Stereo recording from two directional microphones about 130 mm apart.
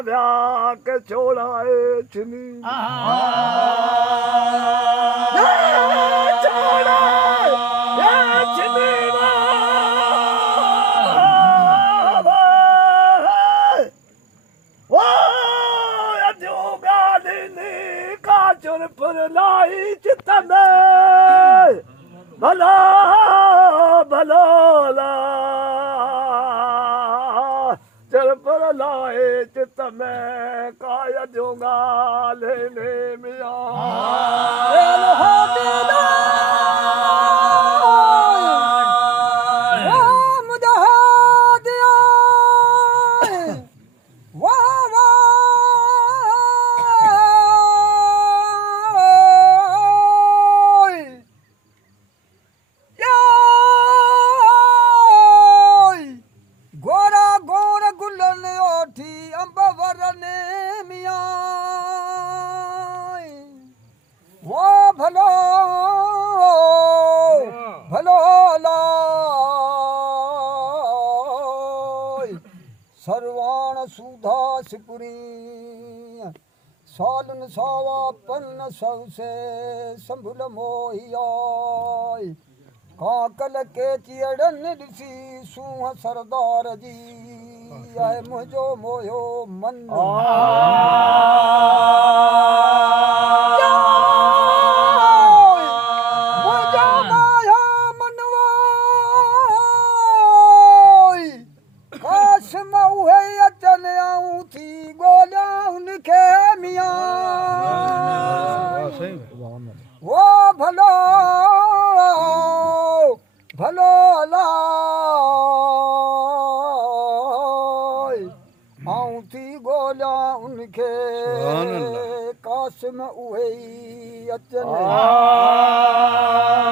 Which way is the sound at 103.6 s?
25° right (ahead or behind).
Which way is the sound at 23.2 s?
40° right (ahead or behind).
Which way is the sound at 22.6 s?
30° right (ahead or behind).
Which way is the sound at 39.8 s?
5° right (ahead or behind).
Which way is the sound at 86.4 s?
20° right (ahead or behind).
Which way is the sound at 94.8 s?
15° right (ahead or behind).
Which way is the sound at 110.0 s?
15° right (ahead or behind).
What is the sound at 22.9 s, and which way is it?
Music, 35° right (ahead or behind).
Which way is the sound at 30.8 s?
40° right (ahead or behind).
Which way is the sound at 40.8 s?
15° right (ahead or behind).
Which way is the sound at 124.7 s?
15° right (ahead or behind).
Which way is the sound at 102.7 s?
15° left (ahead or behind).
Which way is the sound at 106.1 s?
15° right (ahead or behind).